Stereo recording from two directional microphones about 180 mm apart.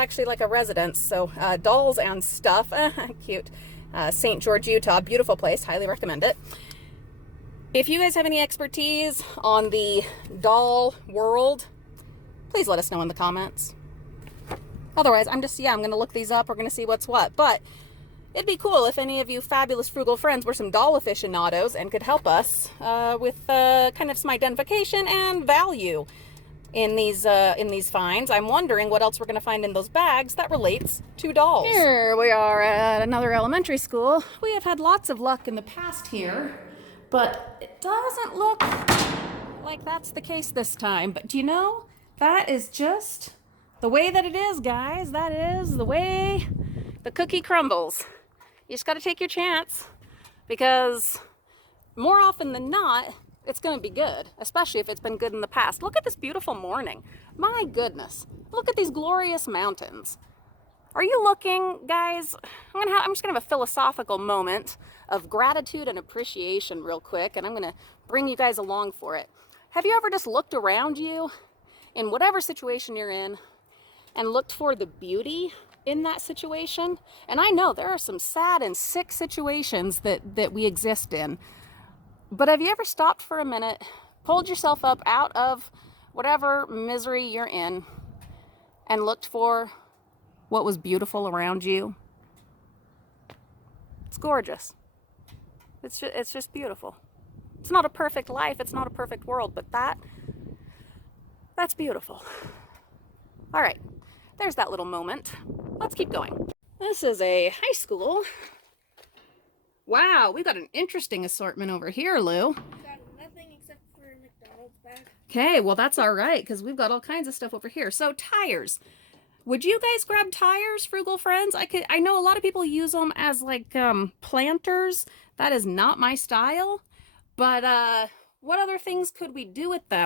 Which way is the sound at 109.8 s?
55° left (ahead or behind).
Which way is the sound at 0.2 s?
15° left (ahead or behind).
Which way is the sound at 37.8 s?
20° right (ahead or behind).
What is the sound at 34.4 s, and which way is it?
A woman's voice, 30° right (ahead or behind).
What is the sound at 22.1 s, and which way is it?
A woman's voice, 30° left (ahead or behind).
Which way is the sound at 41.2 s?
45° right (ahead or behind).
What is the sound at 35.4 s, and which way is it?
A woman's voice, 40° right (ahead or behind).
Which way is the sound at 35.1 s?
15° right (ahead or behind).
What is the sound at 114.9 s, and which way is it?
Speech, 55° left (ahead or behind).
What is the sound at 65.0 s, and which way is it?
Speech, 20° left (ahead or behind).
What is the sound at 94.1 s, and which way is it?
Speech, 15° left (ahead or behind).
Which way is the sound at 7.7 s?
40° left (ahead or behind).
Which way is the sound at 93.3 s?
5° right (ahead or behind).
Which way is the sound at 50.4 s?
Centre (ahead or behind).